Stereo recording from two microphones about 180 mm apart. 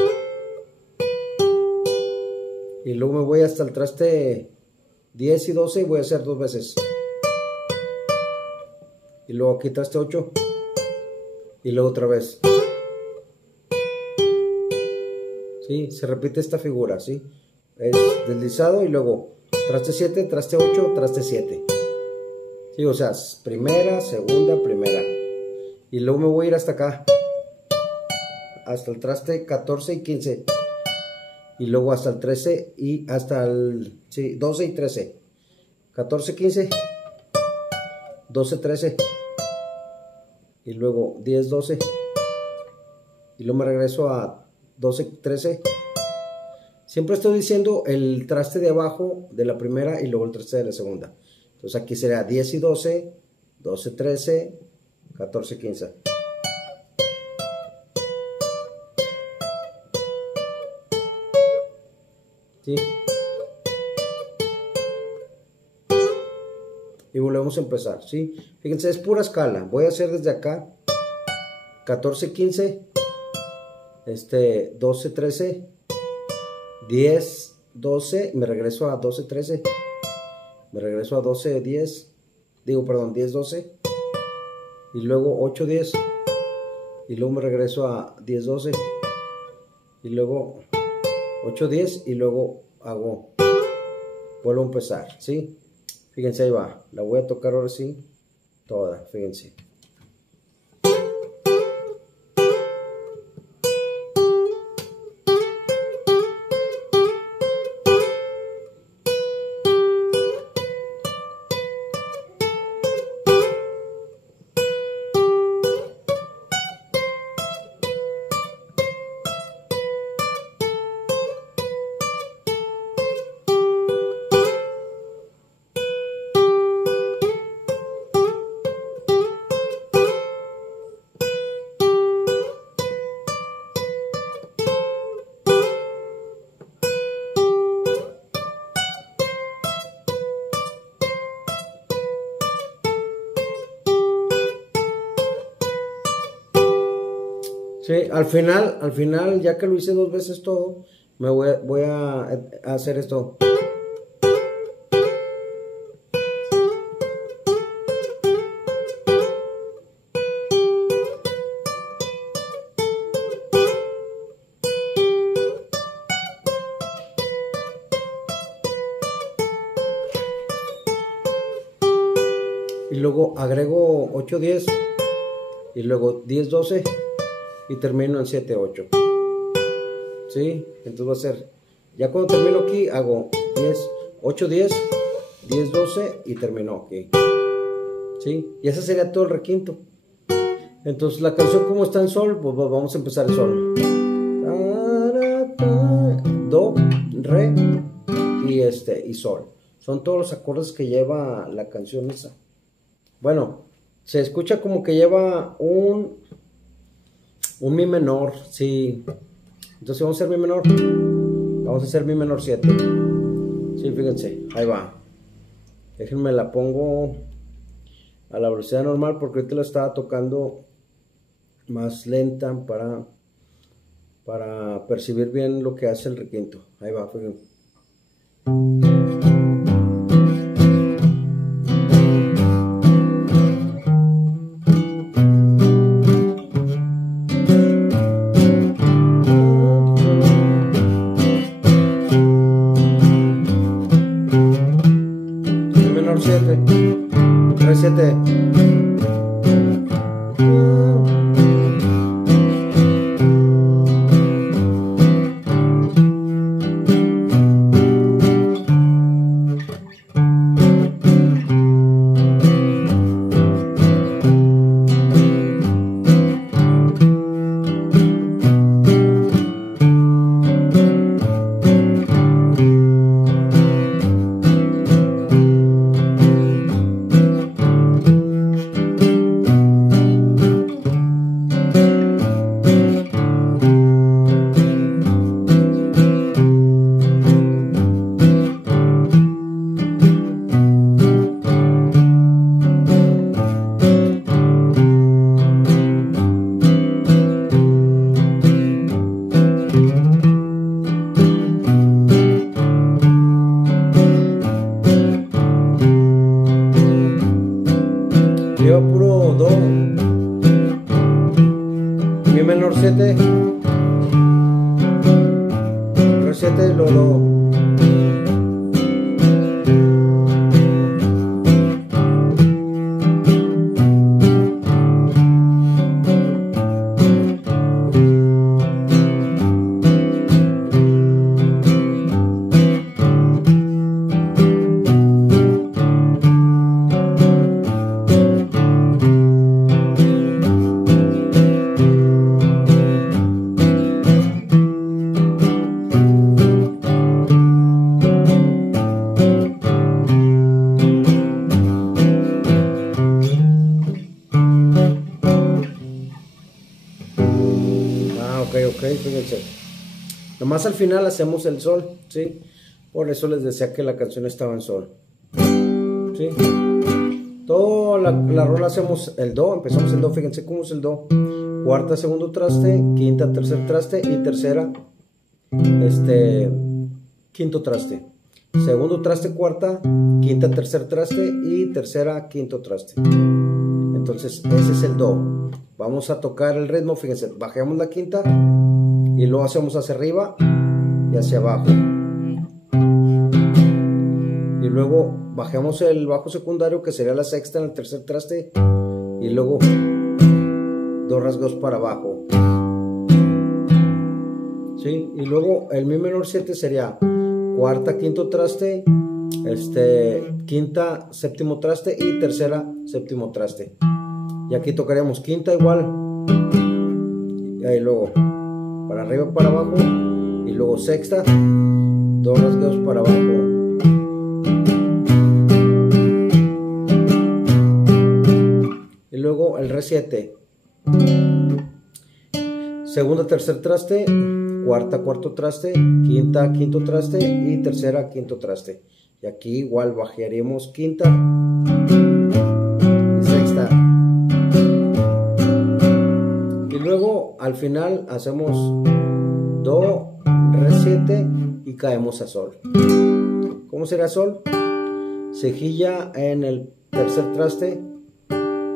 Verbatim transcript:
Y luego me voy hasta el traste diez y doce y voy a hacer dos veces. Y luego aquí traste ocho. Y luego otra vez. ¿Sí? Se repite esta figura, ¿sí? Es deslizado y luego traste siete, traste ocho, traste siete. ¿Sí? O sea, primera, segunda, primera. Y luego me voy a ir hasta acá. Hasta el traste catorce y quince. Y luego hasta el trece y hasta el sí, doce y trece. catorce, quince. doce, trece. Y luego diez, doce. Y luego me regreso a doce, trece. Siempre estoy diciendo el traste de abajo de la primera y luego el traste de la segunda. Entonces aquí sería diez y doce, doce, trece, catorce, quince. ¿Sí? Y volvemos a empezar, ¿sí? Fíjense, es pura escala. Voy a hacer desde acá catorce, quince, este, doce, trece, diez, doce, me regreso a doce, trece, me regreso a doce, diez, digo, perdón, diez, doce, y luego ocho, diez, y luego me regreso a diez, doce, y luego ocho, diez, y luego hago, vuelvo a empezar, ¿sí? Fíjense, ahí va, la voy a tocar ahora sí, toda, fíjense. Sí, al final, al final, ya que lo hice dos veces todo, me voy a, voy a, a hacer esto. Y luego agrego ocho, diez, y luego diez, doce. Y termino en siete, ocho. ¿Sí? Entonces va a ser, ya cuando termino aquí, hago diez, ocho, diez, diez, doce y termino aquí. ¿Sí? Y ese sería todo el requinto. Entonces la canción, como está en sol, pues vamos a empezar el sol. Do, re y este, y sol. Son todos los acordes que lleva la canción esa. Bueno, se escucha como que lleva un... un mi menor, sí. Entonces vamos a hacer mi menor. Vamos a hacer mi menor siete. Sí, fíjense, ahí va. Déjenme la pongo a la velocidad normal porque ahorita la estaba tocando más lenta para, para percibir bien lo que hace el requinto. Ahí va, fíjense. Menor siete, tres siete. Lleva puro do, mi menor siete, re siete, lo do, ok, ok, fíjense. Nomás al final hacemos el sol, ¿sí? Por eso les decía que la canción estaba en sol, ¿sí? Toda la, la rola hacemos el do, empezamos el do, fíjense cómo es el do. Cuarta, segundo traste, quinta, tercer traste y tercera, este, quinto traste. Segundo traste, cuarta, quinta, tercer traste y tercera, quinto traste. Entonces ese es el do. Vamos a tocar el ritmo, fíjense, bajamos la quinta y lo hacemos hacia arriba y hacia abajo. Y luego bajamos el bajo secundario, que sería la sexta en el tercer traste, y luego dos rasgos para abajo, ¿sí? Y luego el mi menor siete sería cuarta, quinto traste, este, quinta, séptimo traste y tercera, séptimo traste. Y aquí tocaríamos quinta igual, y ahí luego para arriba, para abajo, y luego sexta, dos rasgueos para abajo. Y luego el re siete, segunda, tercer traste, cuarta, cuarto traste, quinta, quinto traste y tercera, quinto traste. Y aquí igual bajaríamos quinta y sexta. Y luego al final hacemos do, re siete y caemos a sol. ¿Cómo será sol? Cejilla en el tercer traste,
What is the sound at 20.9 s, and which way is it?
Speech, centre (ahead or behind).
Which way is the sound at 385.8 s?
Centre (ahead or behind).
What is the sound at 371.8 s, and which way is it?
Speech, 5° left (ahead or behind).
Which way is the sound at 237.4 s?
15° left (ahead or behind).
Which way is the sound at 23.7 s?
15° left (ahead or behind).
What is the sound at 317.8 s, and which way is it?
Music, 15° left (ahead or behind).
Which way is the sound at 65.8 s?
10° left (ahead or behind).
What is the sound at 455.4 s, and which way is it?
Speech, 5° left (ahead or behind).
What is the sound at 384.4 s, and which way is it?
Speech, 20° left (ahead or behind).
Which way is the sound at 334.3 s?
15° left (ahead or behind).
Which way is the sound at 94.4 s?
Centre (ahead or behind).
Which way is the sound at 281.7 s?
15° left (ahead or behind).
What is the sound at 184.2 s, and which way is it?
Speech, centre (ahead or behind).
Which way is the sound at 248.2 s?
15° left (ahead or behind).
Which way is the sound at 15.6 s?
Centre (ahead or behind).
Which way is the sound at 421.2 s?
15° left (ahead or behind).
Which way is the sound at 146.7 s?
30° left (ahead or behind).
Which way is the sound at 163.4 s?
15° left (ahead or behind).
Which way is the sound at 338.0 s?
15° left (ahead or behind).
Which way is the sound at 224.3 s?
5° left (ahead or behind).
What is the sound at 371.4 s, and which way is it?
Guitar, 20° left (ahead or behind).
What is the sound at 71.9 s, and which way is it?
Speech, centre (ahead or behind).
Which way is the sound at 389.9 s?
Centre (ahead or behind).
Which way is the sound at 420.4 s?
Centre (ahead or behind).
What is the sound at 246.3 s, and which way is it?
Music, 15° left (ahead or behind).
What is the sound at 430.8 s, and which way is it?
Music, 15° left (ahead or behind).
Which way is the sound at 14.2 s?
10° left (ahead or behind).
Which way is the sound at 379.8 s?
20° left (ahead or behind).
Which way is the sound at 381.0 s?
20° left (ahead or behind).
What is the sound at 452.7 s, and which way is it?
Music, 15° left (ahead or behind).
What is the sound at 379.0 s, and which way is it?
Speech, centre (ahead or behind).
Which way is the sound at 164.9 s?
15° left (ahead or behind).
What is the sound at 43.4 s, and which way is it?
Speech, 5° left (ahead or behind).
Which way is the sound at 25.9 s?
Centre (ahead or behind).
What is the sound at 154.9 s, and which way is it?
Music, 15° left (ahead or behind).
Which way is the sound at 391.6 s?
15° left (ahead or behind).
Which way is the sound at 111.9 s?
15° left (ahead or behind).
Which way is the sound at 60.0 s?
10° left (ahead or behind).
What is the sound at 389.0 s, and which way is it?
Speech, 5° left (ahead or behind).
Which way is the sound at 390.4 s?
15° left (ahead or behind).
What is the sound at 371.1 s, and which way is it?
Speech, 20° left (ahead or behind).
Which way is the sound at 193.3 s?
10° left (ahead or behind).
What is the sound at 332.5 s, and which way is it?
Music, 15° left (ahead or behind).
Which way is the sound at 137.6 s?
10° left (ahead or behind).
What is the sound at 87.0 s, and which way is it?
Speech, 5° left (ahead or behind).